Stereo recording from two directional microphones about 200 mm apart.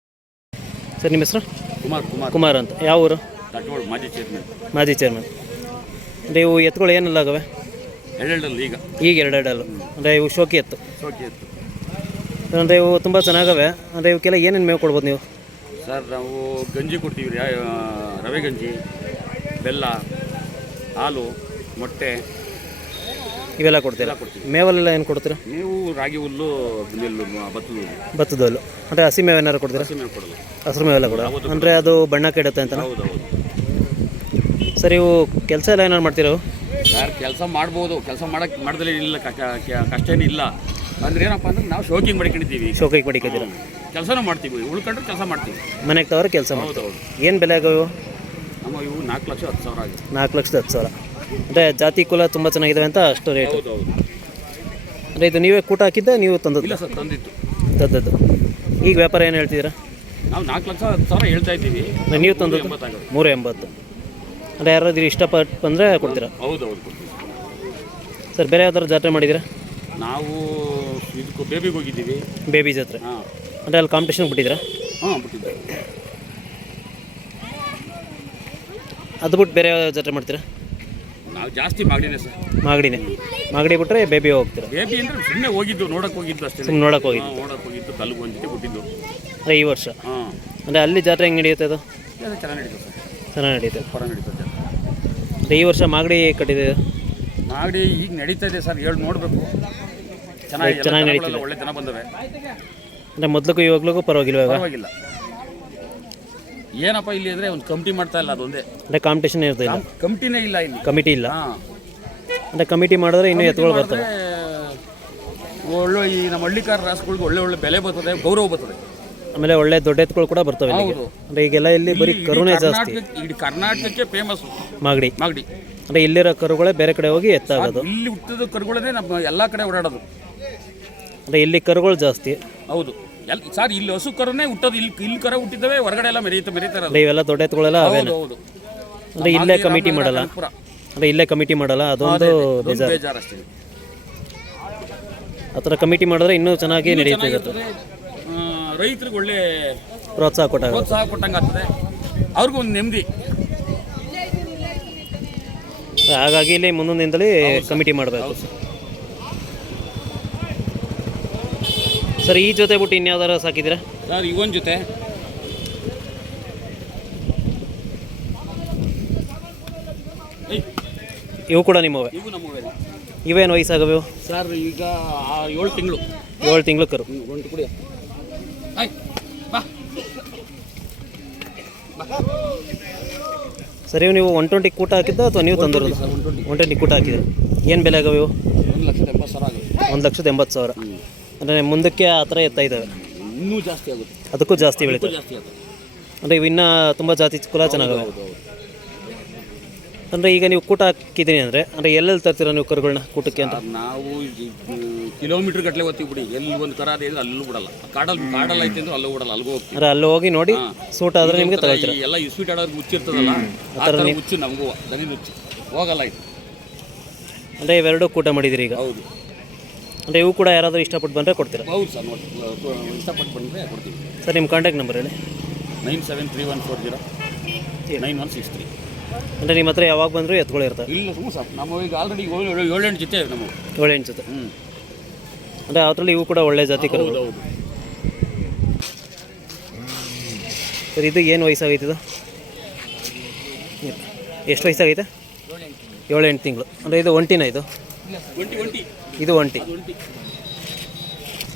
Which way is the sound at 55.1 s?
5° right (ahead or behind).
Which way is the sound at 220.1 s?
5° right (ahead or behind).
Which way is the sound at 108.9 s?
10° right (ahead or behind).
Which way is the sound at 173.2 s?
10° right (ahead or behind).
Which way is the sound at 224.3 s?
10° right (ahead or behind).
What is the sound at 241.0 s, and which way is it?
Speech, 15° right (ahead or behind).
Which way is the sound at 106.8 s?
20° left (ahead or behind).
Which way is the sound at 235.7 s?
15° right (ahead or behind).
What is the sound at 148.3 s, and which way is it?
Speech, 40° right (ahead or behind).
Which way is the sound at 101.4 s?
15° left (ahead or behind).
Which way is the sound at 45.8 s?
10° right (ahead or behind).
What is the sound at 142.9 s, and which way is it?
Speech, 15° left (ahead or behind).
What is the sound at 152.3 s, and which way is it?
Speech, 5° left (ahead or behind).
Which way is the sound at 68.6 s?
10° right (ahead or behind).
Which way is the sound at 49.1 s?
Centre (ahead or behind).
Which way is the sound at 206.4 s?
20° right (ahead or behind).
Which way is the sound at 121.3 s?
15° right (ahead or behind).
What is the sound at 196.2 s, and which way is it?
Speech, 20° right (ahead or behind).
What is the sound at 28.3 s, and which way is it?
Speech, 15° right (ahead or behind).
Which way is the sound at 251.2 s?
40° right (ahead or behind).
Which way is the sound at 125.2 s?
10° left (ahead or behind).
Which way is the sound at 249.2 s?
15° right (ahead or behind).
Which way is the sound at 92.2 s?
15° left (ahead or behind).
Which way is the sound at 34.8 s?
10° right (ahead or behind).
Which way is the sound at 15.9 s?
5° left (ahead or behind).